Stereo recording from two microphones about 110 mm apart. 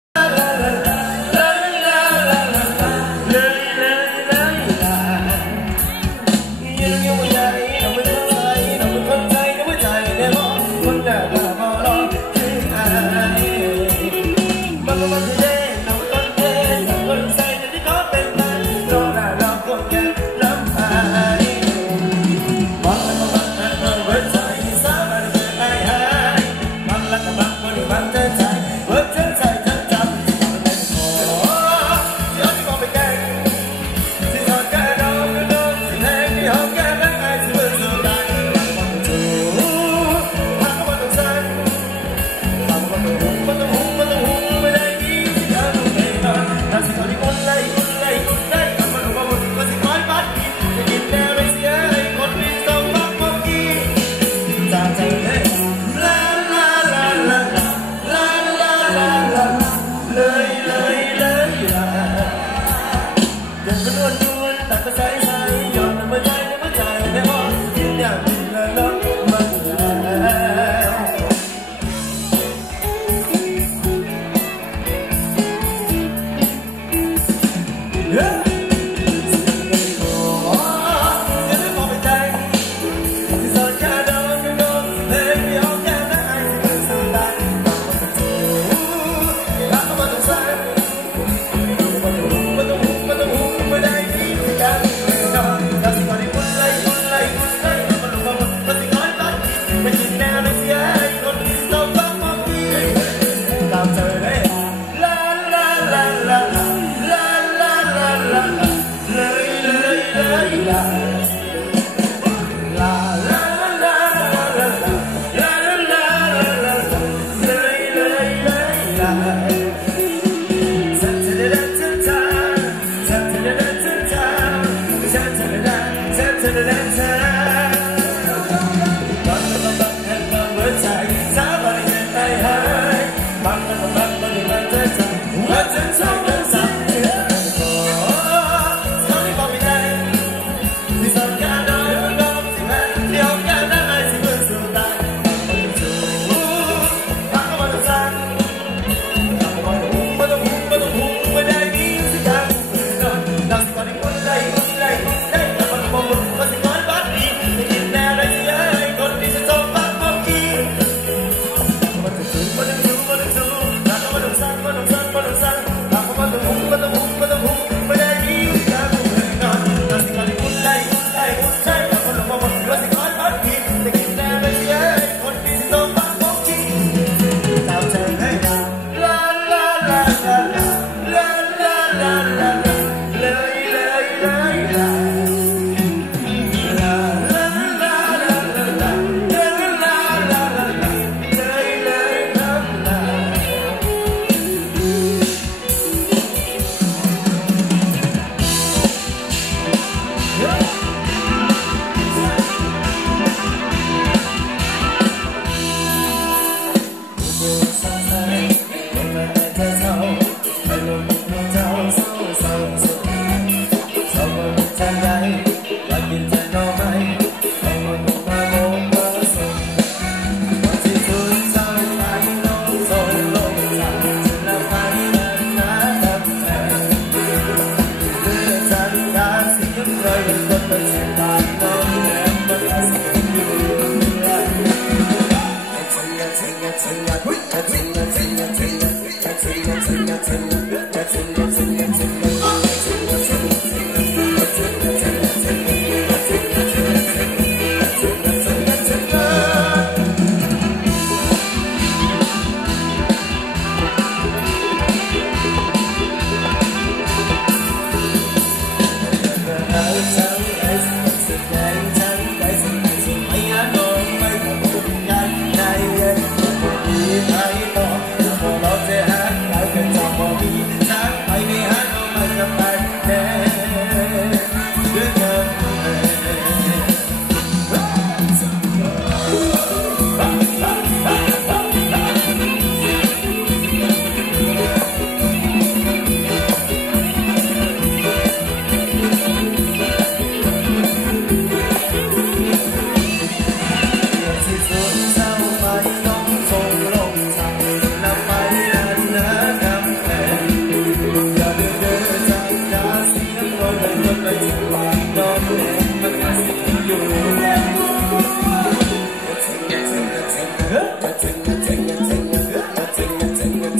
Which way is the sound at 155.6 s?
5° right (ahead or behind).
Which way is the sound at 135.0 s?
20° right (ahead or behind).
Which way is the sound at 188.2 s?
20° right (ahead or behind).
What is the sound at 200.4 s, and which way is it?
Music, 10° right (ahead or behind).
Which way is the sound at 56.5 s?
10° right (ahead or behind).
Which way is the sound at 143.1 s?
10° right (ahead or behind).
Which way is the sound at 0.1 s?
10° right (ahead or behind).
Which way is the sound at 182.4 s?
Centre (ahead or behind).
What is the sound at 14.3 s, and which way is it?
Music, centre (ahead or behind).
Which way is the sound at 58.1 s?
5° right (ahead or behind).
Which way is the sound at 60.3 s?
10° right (ahead or behind).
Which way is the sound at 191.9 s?
25° right (ahead or behind).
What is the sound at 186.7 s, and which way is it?
Music, 5° right (ahead or behind).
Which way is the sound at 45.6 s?
25° right (ahead or behind).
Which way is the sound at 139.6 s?
5° right (ahead or behind).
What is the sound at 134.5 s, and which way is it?
Music, 5° right (ahead or behind).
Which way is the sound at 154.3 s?
25° right (ahead or behind).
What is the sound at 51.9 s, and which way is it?
Music, 5° right (ahead or behind).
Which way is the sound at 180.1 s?
5° right (ahead or behind).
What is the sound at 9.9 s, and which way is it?
Music, 5° right (ahead or behind).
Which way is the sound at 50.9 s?
20° right (ahead or behind).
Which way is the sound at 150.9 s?
Centre (ahead or behind).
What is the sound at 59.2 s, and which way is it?
Music, 25° right (ahead or behind).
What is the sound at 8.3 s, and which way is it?
Music, centre (ahead or behind).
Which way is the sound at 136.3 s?
10° right (ahead or behind).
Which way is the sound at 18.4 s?
25° right (ahead or behind).